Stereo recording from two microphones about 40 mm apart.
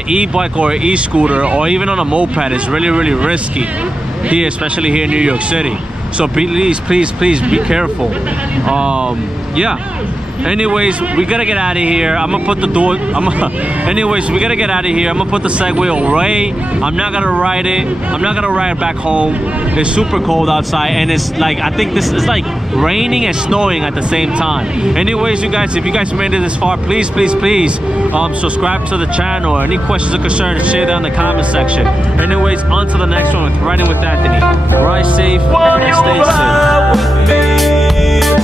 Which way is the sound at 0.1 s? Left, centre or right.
Right.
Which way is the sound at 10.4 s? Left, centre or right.
Right.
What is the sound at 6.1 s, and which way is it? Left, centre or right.
Speech, centre.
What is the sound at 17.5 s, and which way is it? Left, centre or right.
Speech, centre.